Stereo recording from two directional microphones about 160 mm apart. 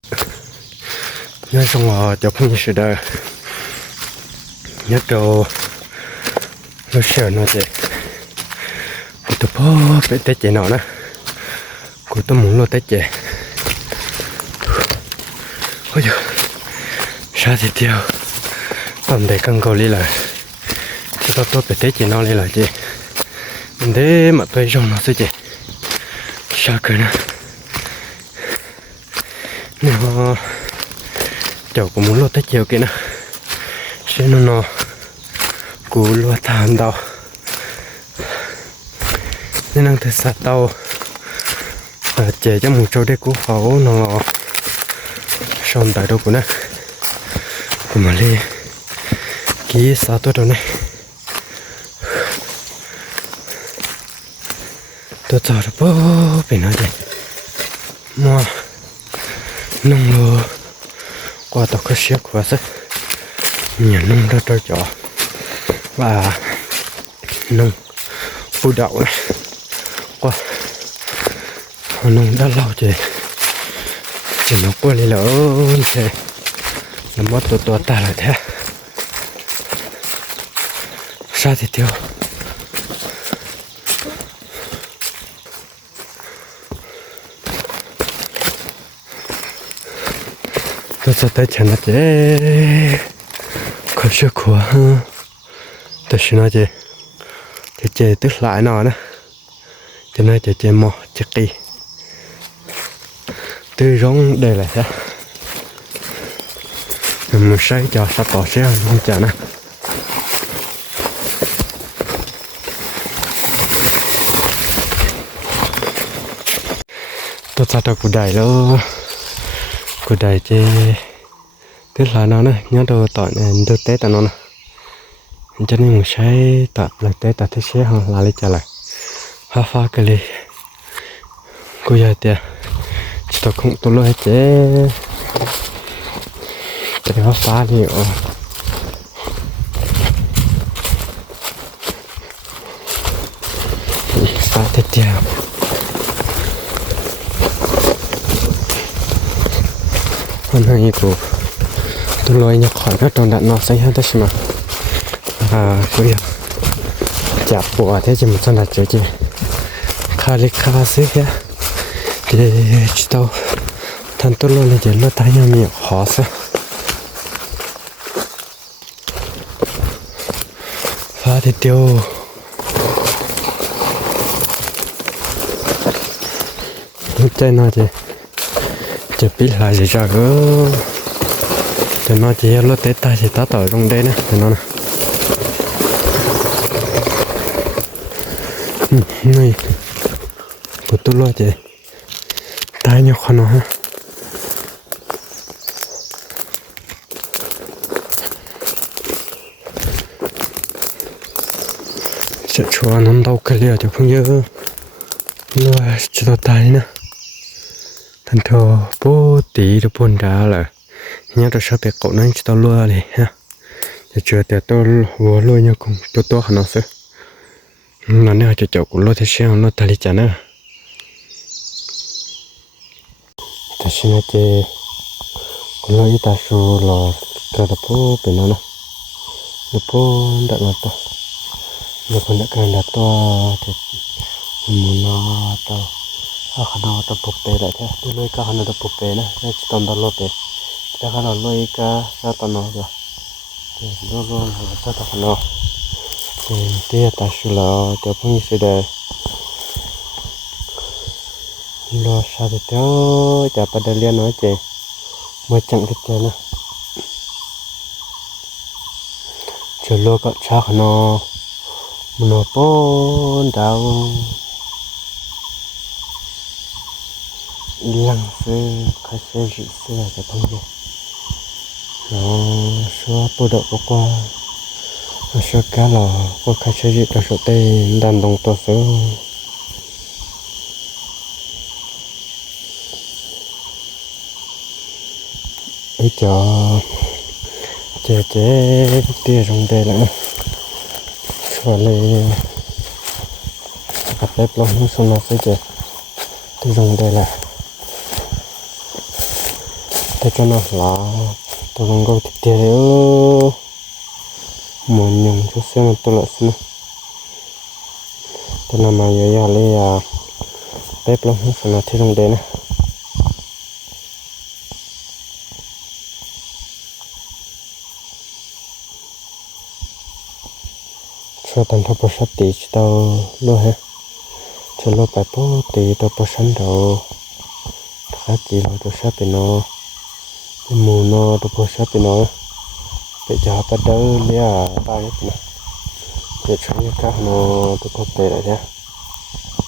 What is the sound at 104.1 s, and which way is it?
Speech, 5° left (ahead or behind).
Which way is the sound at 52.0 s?
5° right (ahead or behind).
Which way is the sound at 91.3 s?
15° left (ahead or behind).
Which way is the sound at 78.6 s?
15° right (ahead or behind).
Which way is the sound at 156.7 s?
Centre (ahead or behind).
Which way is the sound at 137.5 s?
25° left (ahead or behind).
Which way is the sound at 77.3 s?
Centre (ahead or behind).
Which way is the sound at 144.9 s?
20° left (ahead or behind).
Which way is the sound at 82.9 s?
30° right (ahead or behind).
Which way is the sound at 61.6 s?
5° right (ahead or behind).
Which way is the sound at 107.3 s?
15° left (ahead or behind).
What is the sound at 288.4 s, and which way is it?
Cricket, 45° left (ahead or behind).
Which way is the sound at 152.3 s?
25° left (ahead or behind).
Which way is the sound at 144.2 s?
30° left (ahead or behind).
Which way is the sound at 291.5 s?
50° left (ahead or behind).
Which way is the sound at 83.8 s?
15° right (ahead or behind).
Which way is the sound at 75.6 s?
5° right (ahead or behind).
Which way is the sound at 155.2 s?
5° left (ahead or behind).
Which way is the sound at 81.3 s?
Centre (ahead or behind).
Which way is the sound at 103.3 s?
Centre (ahead or behind).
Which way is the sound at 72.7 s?
10° right (ahead or behind).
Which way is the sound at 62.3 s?
5° right (ahead or behind).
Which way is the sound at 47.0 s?
20° right (ahead or behind).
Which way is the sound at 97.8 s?
Centre (ahead or behind).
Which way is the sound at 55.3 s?
5° right (ahead or behind).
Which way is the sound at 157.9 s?
25° left (ahead or behind).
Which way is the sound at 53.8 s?
35° right (ahead or behind).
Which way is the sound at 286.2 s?
25° left (ahead or behind).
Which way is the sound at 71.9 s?
5° right (ahead or behind).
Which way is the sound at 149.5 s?
35° right (ahead or behind).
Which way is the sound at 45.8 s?
10° right (ahead or behind).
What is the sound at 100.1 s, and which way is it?
Speech, centre (ahead or behind).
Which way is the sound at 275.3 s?
40° left (ahead or behind).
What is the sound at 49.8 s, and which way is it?
Speech, centre (ahead or behind).